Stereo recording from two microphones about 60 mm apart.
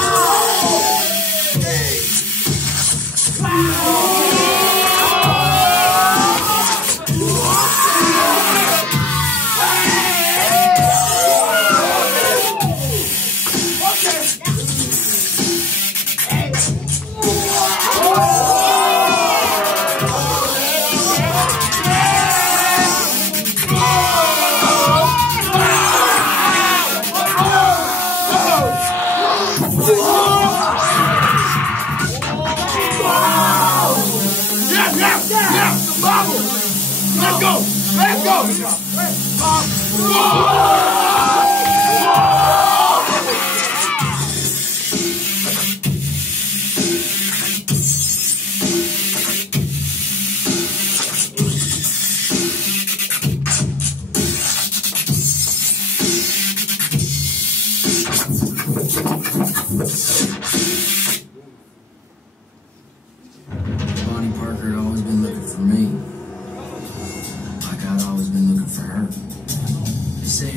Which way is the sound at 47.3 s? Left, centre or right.
Left.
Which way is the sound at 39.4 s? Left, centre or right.
Centre.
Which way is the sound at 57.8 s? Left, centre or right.
Left.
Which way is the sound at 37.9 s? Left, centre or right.
Centre.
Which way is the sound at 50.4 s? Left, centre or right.
Left.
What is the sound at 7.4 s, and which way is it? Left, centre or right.
Music, centre.